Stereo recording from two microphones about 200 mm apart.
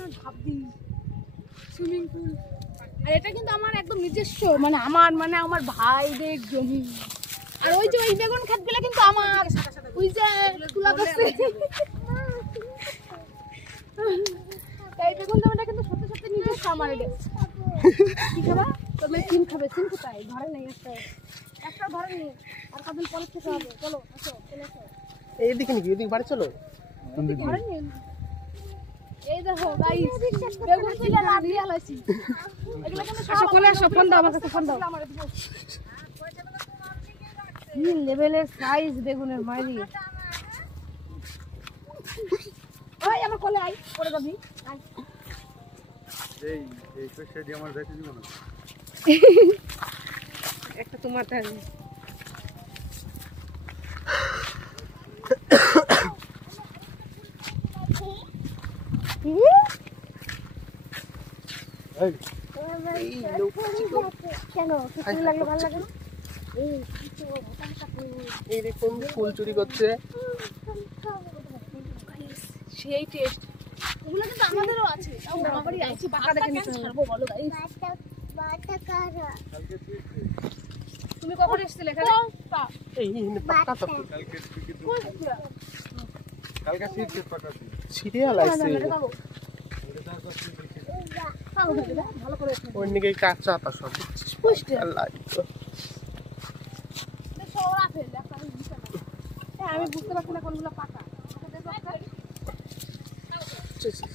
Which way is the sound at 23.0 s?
25° left (ahead or behind).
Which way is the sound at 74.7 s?
35° right (ahead or behind).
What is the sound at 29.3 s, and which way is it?
Speech, 40° right (ahead or behind).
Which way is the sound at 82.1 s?
25° left (ahead or behind).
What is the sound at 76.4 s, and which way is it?
Speech, 30° right (ahead or behind).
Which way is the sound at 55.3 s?
10° right (ahead or behind).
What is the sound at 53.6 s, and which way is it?
Dog, 10° left (ahead or behind).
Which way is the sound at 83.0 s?
5° left (ahead or behind).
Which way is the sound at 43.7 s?
5° left (ahead or behind).